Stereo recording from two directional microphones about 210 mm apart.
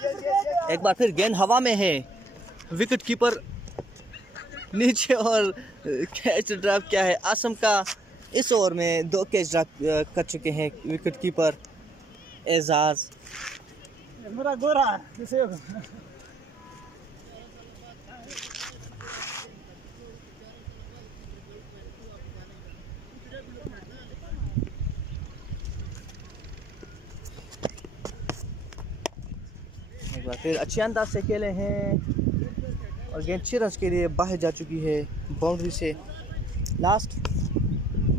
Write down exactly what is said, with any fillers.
एक बार फिर गेंद हवा में है, विकेट कीपर नीचे और कैच ड्रॉप किया है। आसम का इस ओवर में दो कैच ड्रॉप कर चुके हैं विकेट कीपर एजाज। मेरा गोरा एक बार फिर अच्छे अंदाज से खेले हैं और गेंद छह रन के लिए बाहर जा चुकी है बाउंड्री से। लास्ट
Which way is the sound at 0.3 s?
10° right (ahead or behind).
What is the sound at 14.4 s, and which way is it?
Speech, 25° right (ahead or behind).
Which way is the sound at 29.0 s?
5° right (ahead or behind).